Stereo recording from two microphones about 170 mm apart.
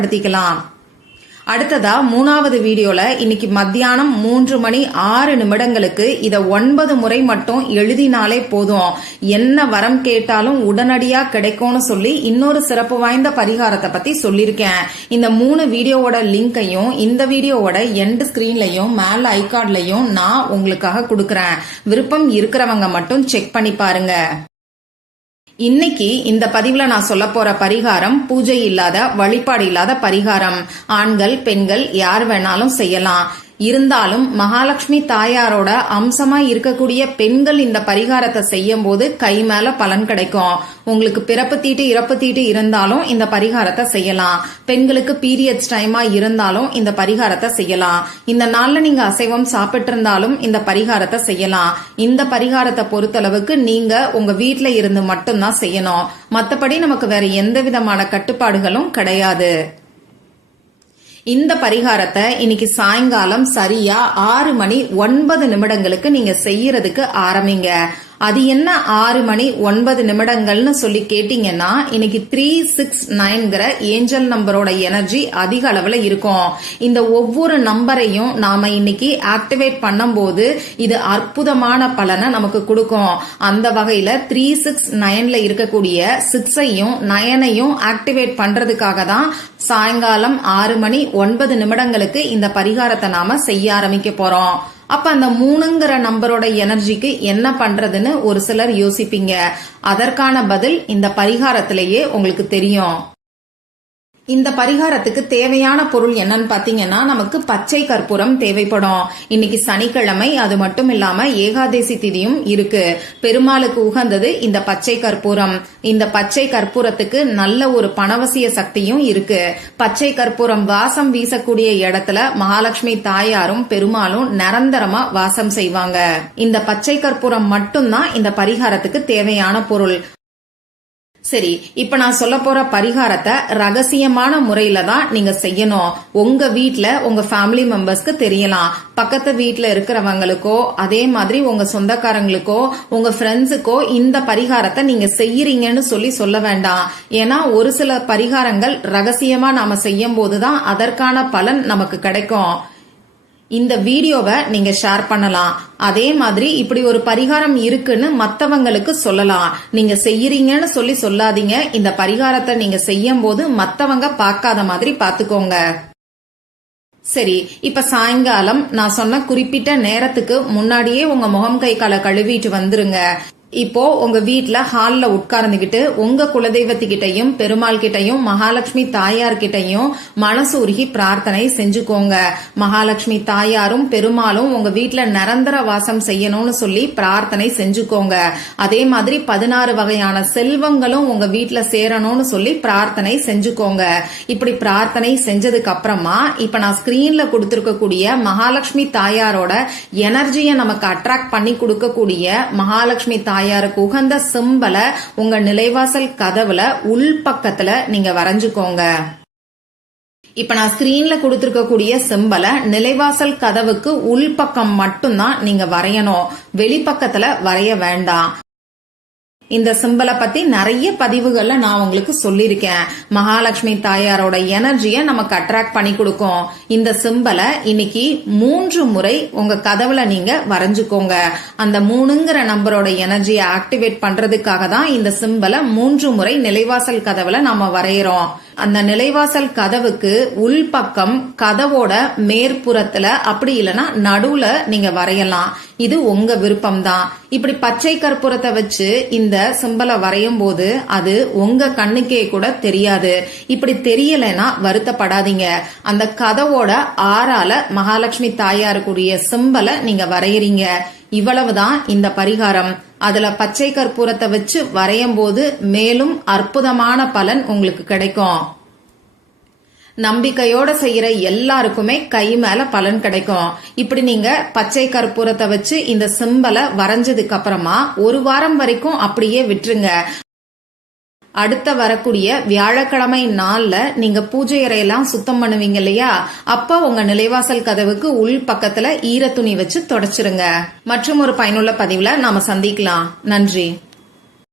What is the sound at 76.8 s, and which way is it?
A woman's voice, centre (ahead or behind).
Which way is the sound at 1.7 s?
Centre (ahead or behind).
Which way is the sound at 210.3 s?
5° right (ahead or behind).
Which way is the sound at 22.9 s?
5° right (ahead or behind).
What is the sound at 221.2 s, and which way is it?
A woman's voice, 25° right (ahead or behind).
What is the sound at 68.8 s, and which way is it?
A woman's voice, centre (ahead or behind).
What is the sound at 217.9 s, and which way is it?
A woman's voice, 15° right (ahead or behind).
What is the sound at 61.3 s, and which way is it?
A woman's voice, 5° right (ahead or behind).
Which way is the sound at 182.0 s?
Centre (ahead or behind).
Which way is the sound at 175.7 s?
Centre (ahead or behind).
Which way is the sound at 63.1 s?
20° right (ahead or behind).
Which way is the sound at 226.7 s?
Centre (ahead or behind).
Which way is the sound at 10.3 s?
5° right (ahead or behind).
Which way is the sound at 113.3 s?
Centre (ahead or behind).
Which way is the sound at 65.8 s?
5° right (ahead or behind).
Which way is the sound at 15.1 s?
Centre (ahead or behind).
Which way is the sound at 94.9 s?
Centre (ahead or behind).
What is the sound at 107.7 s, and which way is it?
A woman's voice, 15° right (ahead or behind).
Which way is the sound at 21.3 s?
5° right (ahead or behind).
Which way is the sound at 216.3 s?
Centre (ahead or behind).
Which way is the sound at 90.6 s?
Centre (ahead or behind).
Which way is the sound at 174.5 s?
10° right (ahead or behind).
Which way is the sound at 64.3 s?
20° right (ahead or behind).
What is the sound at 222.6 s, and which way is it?
A woman's voice, 5° right (ahead or behind).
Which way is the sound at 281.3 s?
Centre (ahead or behind).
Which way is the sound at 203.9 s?
Centre (ahead or behind).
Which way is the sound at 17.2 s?
10° right (ahead or behind).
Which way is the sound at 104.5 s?
20° right (ahead or behind).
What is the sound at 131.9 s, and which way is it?
A woman's voice, centre (ahead or behind).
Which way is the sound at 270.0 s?
Centre (ahead or behind).